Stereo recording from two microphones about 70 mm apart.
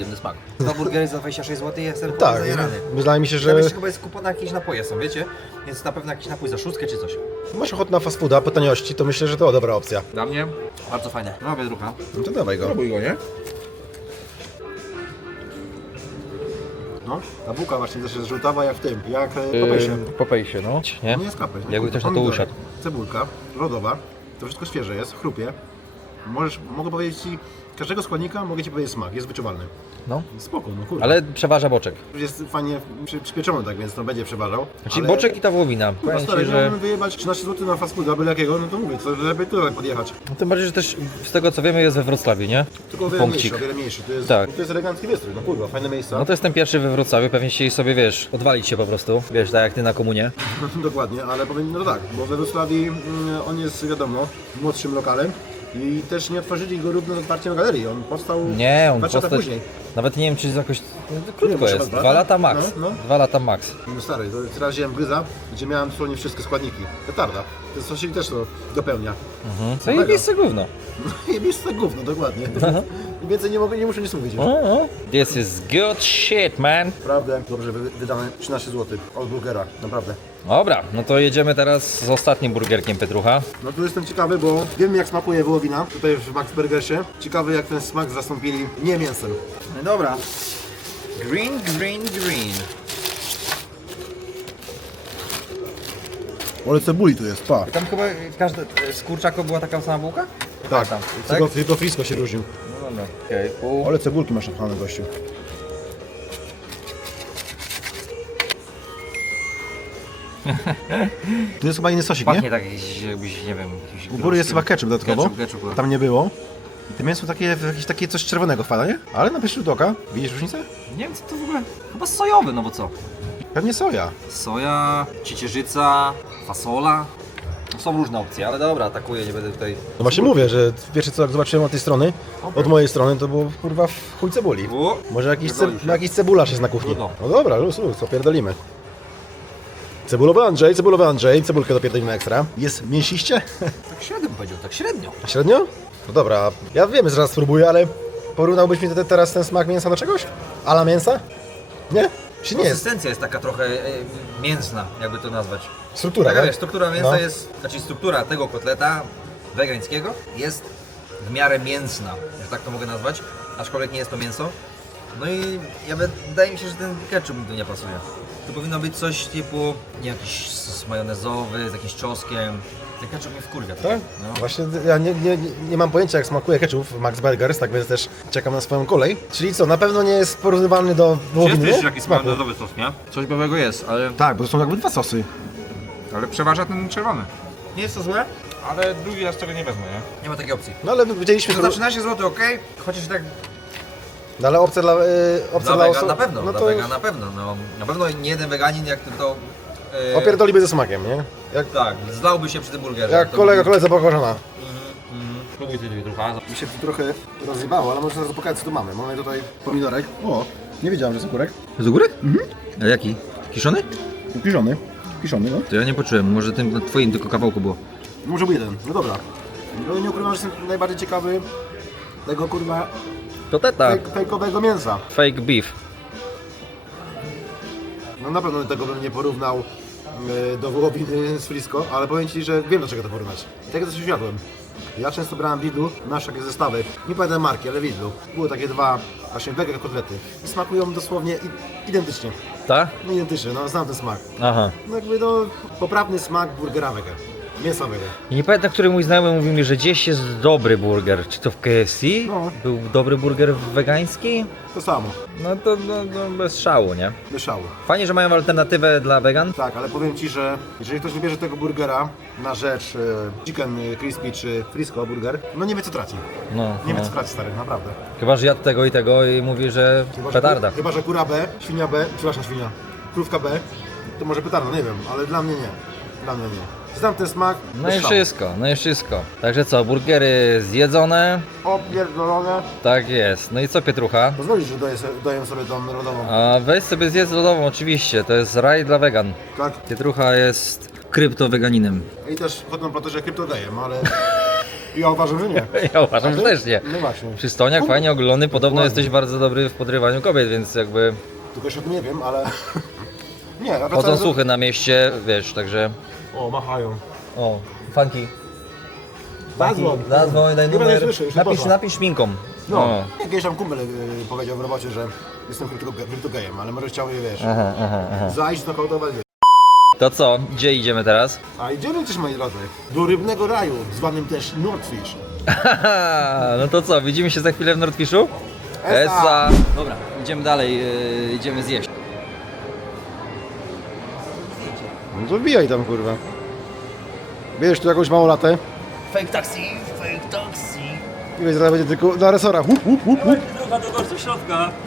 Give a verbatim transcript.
smaku. Dwa burgery za dwadzieścia sześć złotych jestem tak, zajarany. Wydaje mi się, że... Ja chyba jest kupon na jakieś napoje są, wiecie? Więc na pewno jakiś napój za szóstkę czy coś. Masz ochotę na fast fooda po taniości, to myślę, że to dobra opcja. Dla mnie bardzo fajne. Robię drucha. No to dawaj go. Robuj go, nie? No, ta bułka właśnie też jest żółtawa jak w tym, jak yy, popejsie. Popejsie, no. Nie? Nie jest kapeć. Jakby ktoś na to usiadł. Cebulka, lodowa, to wszystko świeże jest, chrupie. Możesz, mogę powiedzieć Ci, każdego składnika mogę Ci powiedzieć smak, jest wyczuwalny. No. Spoko, no kurde. Ale przeważa boczek. Jest fajnie przy, przypieczony tak, więc to będzie przeważał. Czyli ale... boczek i ta wołowina. No stary, że... możemy wyjebać trzynaście złotych na fast fooda, byle jakiego, no to mówię, to lepiej tutaj podjechać. No tym bardziej, że też z tego co wiemy jest we Wrocławiu, nie? Tylko o wiele mniejszy, o wiele mniejszy. To jest, tak. To jest elegancki wystrój, no kurwa, fajne miejsca. No to jest ten pierwszy we Wrocławiu, pewnie chcieli sobie, wiesz, odwalić się po prostu, wiesz, tak jak Ty na komunie. Dokładnie, ale powiem, no tak, bo we Wrocławiu mm, on jest, wiadomo, młodszym lokalem. I też nie otworzyli go równo z otwarciem galerii, on powstał nie, on dwa lata później. Nawet nie wiem, czy jest jakoś... No, krótko nie, jest, dwa lata, lata max. No, no. Dwa lata max. No stary, to teraz wziąłem gryza, gdzie miałem dosłownie wszystkie składniki. Petarda. Ten sosik też to dopełnia. Mhm. Co jebiste gówno. Jebiste gówno, dokładnie. I więcej nie, mogę, nie muszę nic mówić już. Uh-huh. This is good shit, man. Naprawdę, dobrze wydane trzynaście złotych od burgera, naprawdę. Dobra, no to jedziemy teraz z ostatnim burgerkiem Pietrucha. No tu jestem ciekawy, bo wiem jak smakuje wołowina tutaj w Max Burgersie. Ciekawy jak ten smak zastąpili nie mięsem. No dobra. Green, green, green. Ale cebuli tu jest, pa. Tam chyba każdy z kurczaka była taka sama bułka? Tak, tam. Tylko, tak? Tylko frisko się różnił. No dobra, okej. Okay, pół. Ale cebulki masz napchane, gościu. To jest chyba inny sosik, pachnie nie? Pachnie tak jakbyś, nie wiem... U góry jest chyba ketchup dodatkowo, ketchup, ketchup, tam nie było. I te mięso takie, jakieś takie coś czerwonego wpada, nie? Ale na pierwszy rzut oka, widzisz różnicę? Nie wiem co to w ogóle... Chyba sojowy, no bo co? Pewnie soja. Soja, ciecierzyca, fasola. Są różne opcje, ale dobra, atakuję, nie będę tutaj... No właśnie mówię, że pierwsze co jak zobaczyłem od tej strony, okay. Od mojej strony, to było kurwa w chuj cebuli. U, może jakiś, ce... jakiś cebularz jest na kuchni. No, no dobra, luz, luz, opierdolimy. Cebulowy Andrzej, cebulowy Andrzej, cebulkę dopierdolimy ekstra. Jest mięsiście? Tak średnio powiedział, tak średnio. A średnio? No dobra, ja wiem, że raz spróbuję, ale porównałbyś mi te, teraz ten smak mięsa do czegoś? Ala mięsa? Nie? Czy nie jest? Konsystencja jest taka trochę e, mięsna, jakby to nazwać. Struktura, taka, tak? Wiesz, struktura mięsa no. jest, znaczy struktura tego kotleta wegańskiego jest w miarę mięsna, że tak to mogę nazwać, aczkolwiek nie jest to mięso. No i ja wydaje mi się, że ten ketchup mi tu nie pasuje. To powinno być coś typu nie, jakiś sos majonezowy z jakimś czosnkiem. Ten ketchup mnie wkurwia. Tak? No. Właśnie ja nie, nie, nie mam pojęcia jak smakuje ketchup w Max Burgers, tak więc też czekam na swoją kolej. Czyli co, na pewno nie jest porównywalny do wołowiny? Jest jeszcze jakiś majonezowy sos, nie? Coś nowego jest, ale... Tak, bo to są jakby dwa sosy. Ale przeważa ten czerwony. Nie jest to złe, ale drugi raz tego nie wezmę, nie? Nie ma takiej opcji. No ale widzieliśmy... To za trzynaście złotych, okej? Okay? Chociaż tak... No ale opcja dla, yy, opcja dla, dla osób... Na pewno, no dla to... wega na pewno. No, na pewno nie jeden weganin jak to... Yy... Opierdoliby ze smakiem, nie? Jak... Tak, zlałby się przy tym burgerze. Jak kolega, koledze pokorzona. Spróbuj tej dwie trochę. Mi się tu trochę rozjebało, ale może zaraz pokazać co tu mamy. Mamy tutaj pomidorek. O, nie wiedziałem, że jest ogórek. Jest ogórek? Mhm. A jaki? Kiszony? Kiszony. Kiszony, no. To ja nie poczułem, może tym na twoim tylko kawałku było. Może był jeden, no dobra. No nie ukrywam, że jestem najbardziej ciekawy tego kurwa... Koteta. Fejkowego mięsa. Fake beef. No na pewno tego bym nie porównał yy, do wołowiny z Frisco, ale powiem ci, że wiem do czego to porównać. I tego też światłem. Ja często brałem w Lidlu nasze takie zestawy, nie pamiętam marki, ale w Lidlu. Były takie dwa właśnie wege kotlety i smakują dosłownie identycznie. Tak? No identycznie, no znam ten smak. Aha. No jakby no poprawny smak burgera wege, mięsa wege. I nie pamiętam, który mój znajomy mówił mi, że gdzieś jest dobry burger, czy to w K F C? No. Był dobry burger wegański? To samo. No to no, no, bez szału, nie? Bez szału. Fajnie, że mają alternatywę dla wegan. Tak, ale powiem ci, że jeżeli ktoś wybierze tego burgera na rzecz e, Chicken Crispy czy Frisco burger, no nie wie co traci. No, nie no. wie co traci, stary, naprawdę. Chyba, że jadł tego i tego i mówi, że chyba, petarda. Że, chyba, że kura B, świnia B, przepraszam świnia, krówka B, to może petarda, nie wiem, ale dla mnie nie. Dla mnie nie. Znam ten smak. No i wszystko, no i wszystko. Także co, burgery zjedzone. Opierdolone. Tak jest. No i co, Pietrucha? Pozwolisz, że doję, doję sobie tą lodową. A weź sobie zjedz lodową, oczywiście. To jest raj dla wegan. Tak. Pietrucha jest kryptoweganinem. I też chodzą po to, że kryptogejem, ale... Ja uważam, że nie. Ja uważam, że też nie. No właśnie. Przystojniak, fajnie ogolony. Podobno jesteś bardzo dobry w podrywaniu kobiet, więc jakby... Tylko się o tym nie wiem, ale... nie, chodzą słuchy do... na mieście, wiesz, także... O, machają. O, funky. Zadzwoń. Zadzwoń, daj numer. Napisz, napisz szminką. No, jakiś tam kumpel yy, powiedział w robocie, że jestem kryptogejem, ale może chciał je, wiesz, aha, aha, aha. zajść na kołdować. To co? Gdzie idziemy teraz? A idziemy też, moi drodzy, do rybnego raju, zwanym też Nordfish. No to co, widzimy się za chwilę w Nordfishu? Esa! Dobra, idziemy dalej, yy, idziemy zjeść. No to wbijaj tam, kurwa. Bierzesz tu jakąś małą latę. Fake taxi, fake taxi. I zaraz będzie tylko na resorach. Łup, łup, łup, łup. Droga do gościa środka.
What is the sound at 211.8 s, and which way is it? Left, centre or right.
A man's voice, centre.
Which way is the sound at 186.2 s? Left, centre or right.
Centre.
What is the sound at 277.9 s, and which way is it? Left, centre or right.
Speech, centre.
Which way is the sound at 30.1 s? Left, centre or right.
Centre.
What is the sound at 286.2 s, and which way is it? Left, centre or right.
Speech, left.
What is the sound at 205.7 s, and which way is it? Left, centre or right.
A man's voice, centre.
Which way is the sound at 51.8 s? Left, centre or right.
Centre.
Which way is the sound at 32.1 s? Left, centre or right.
Centre.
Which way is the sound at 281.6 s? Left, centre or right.
Centre.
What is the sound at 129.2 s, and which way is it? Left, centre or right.
Speech, centre.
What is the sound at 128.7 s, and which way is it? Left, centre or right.
A man's voice, centre.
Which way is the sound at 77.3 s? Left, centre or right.
Centre.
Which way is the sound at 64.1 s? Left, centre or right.
Centre.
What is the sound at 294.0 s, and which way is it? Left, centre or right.
Music, centre.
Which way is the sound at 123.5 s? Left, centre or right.
Centre.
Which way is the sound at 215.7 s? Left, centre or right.
Centre.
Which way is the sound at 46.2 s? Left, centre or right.
Left.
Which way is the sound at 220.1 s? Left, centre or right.
Centre.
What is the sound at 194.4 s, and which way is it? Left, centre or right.
A man's voice, centre.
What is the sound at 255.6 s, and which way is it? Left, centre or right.
A man's voice, left.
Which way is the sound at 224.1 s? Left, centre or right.
Centre.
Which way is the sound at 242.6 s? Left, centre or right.
Left.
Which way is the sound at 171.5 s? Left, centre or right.
Centre.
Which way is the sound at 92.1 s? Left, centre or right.
Centre.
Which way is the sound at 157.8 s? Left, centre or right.
Centre.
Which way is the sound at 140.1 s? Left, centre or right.
Centre.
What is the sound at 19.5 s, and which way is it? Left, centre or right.
Speech, left.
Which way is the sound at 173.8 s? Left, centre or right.
Centre.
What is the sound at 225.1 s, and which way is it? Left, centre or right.
Speech, centre.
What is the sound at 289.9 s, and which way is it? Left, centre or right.
Speech, left.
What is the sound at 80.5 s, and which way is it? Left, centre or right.
Speech, left.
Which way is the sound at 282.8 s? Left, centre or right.
Left.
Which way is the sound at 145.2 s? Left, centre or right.
Centre.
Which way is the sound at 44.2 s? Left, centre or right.
Left.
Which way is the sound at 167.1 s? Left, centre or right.
Centre.